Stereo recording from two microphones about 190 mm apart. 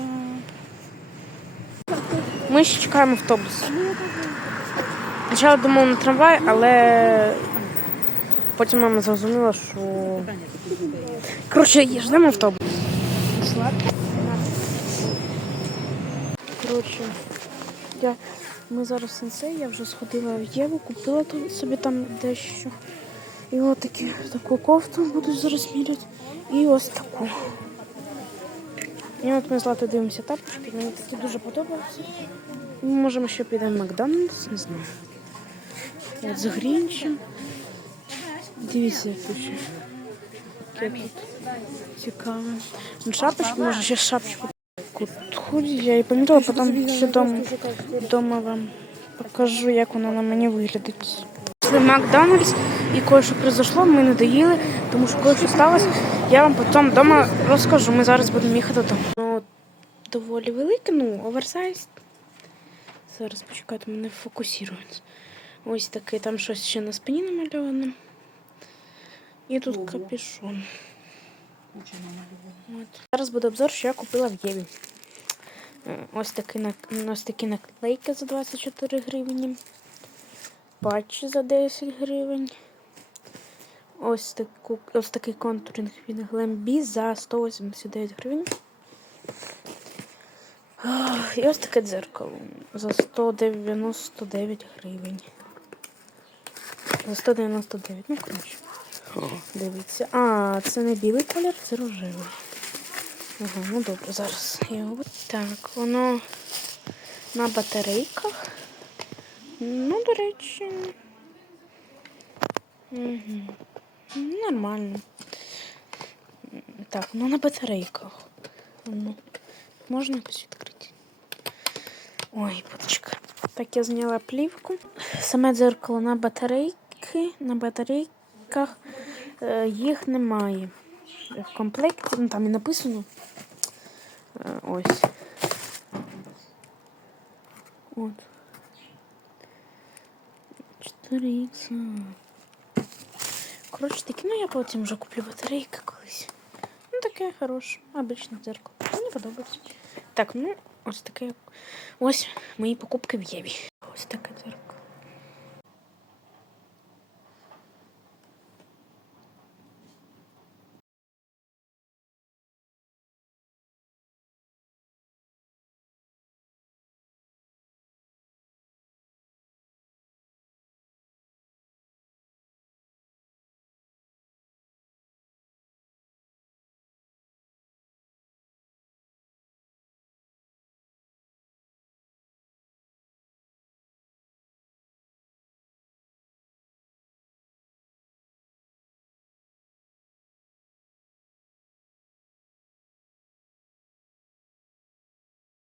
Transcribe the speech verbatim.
Ми ще чекаємо автобус. Спочатку думали на трамвай, але потім мама зрозуміла, що... Коротше, ждемо автобус. Коротше, я... ми зараз в сенсей, я вже сходила в Єву, купила собі там дещо. І ось такі, таку кофту буду зараз міряти. І ось таку. І от ми з Латою дивимося тапочки, мені такі дуже подобаються. Ми можемо ще підемо в Макдональдс, не знаю. От з Грінчем. Дивіться, як тут. Цікаво. Ну, шапочку, може ще шапочку. Худі я її поміряла, потім ще вдома вам покажу, як вона на мені виглядить. В Макдональдс і кое-що произошло, ми не доїли, тому що кое-що сталося. Я вам потім вдома розкажу, ми зараз будемо їхати додому. Ну, доволі велике, ну, оверсайз. Зараз почекайте, мене фокусується. Ось таке, там щось ще на спині намальовано. І тут Ого. Капюшон. От. Зараз буде обзор, що я купила в Єві. Ось такі, ось такі наклейки за двадцять чотири гривні. Патчі за десять гривень. Ось, таку, ось такий контуринг від Glambi за сто вісімдесят дев'ять гривень. І ось таке дзеркало за сто дев'яносто дев'ять гривень. За сто дев'яносто дев'ять, ну коротше. Дивіться. А, це не білий колір, це рожевий. Ага, ну добре, зараз я його... Так, воно на батарейках. Ну, до речі. Угу. Нормально. Так, ну на батарейках. Ну, можна якось відкрити. Ой, поточка. Так, я зняла плівку. Саме дзеркало на батарейки, на батарейках е, їх немає. В комплекті, ну там і написано. Е, ось. От. чотири ікс. Коротше таки, ну я потім вже куплю батарейки колись. Ну таке хороше, обичне дзеркало. Мені подобається. Так, ну ось таке. Ось мої покупки в Єві. Ось таке дзеркало.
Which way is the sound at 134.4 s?
5° right (ahead or behind).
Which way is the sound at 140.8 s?
10° left (ahead or behind).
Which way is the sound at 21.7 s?
Centre (ahead or behind).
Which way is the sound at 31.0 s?
30° left (ahead or behind).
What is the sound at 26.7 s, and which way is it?
Speech, 15° right (ahead or behind).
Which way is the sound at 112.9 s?
20° left (ahead or behind).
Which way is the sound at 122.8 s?
Centre (ahead or behind).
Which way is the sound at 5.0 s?
Centre (ahead or behind).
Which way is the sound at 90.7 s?
15° right (ahead or behind).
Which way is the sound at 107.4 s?
5° left (ahead or behind).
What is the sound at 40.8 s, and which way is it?
Speech, 55° left (ahead or behind).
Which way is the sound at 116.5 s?
20° left (ahead or behind).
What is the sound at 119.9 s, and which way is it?
Speech, 20° left (ahead or behind).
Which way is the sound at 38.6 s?
25° right (ahead or behind).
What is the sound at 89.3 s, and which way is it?
Speech, 15° right (ahead or behind).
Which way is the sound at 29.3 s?
Centre (ahead or behind).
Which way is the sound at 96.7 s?
15° left (ahead or behind).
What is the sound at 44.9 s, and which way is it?
Speech, 10° left (ahead or behind).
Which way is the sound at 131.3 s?
10° right (ahead or behind).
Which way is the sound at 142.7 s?
50° right (ahead or behind).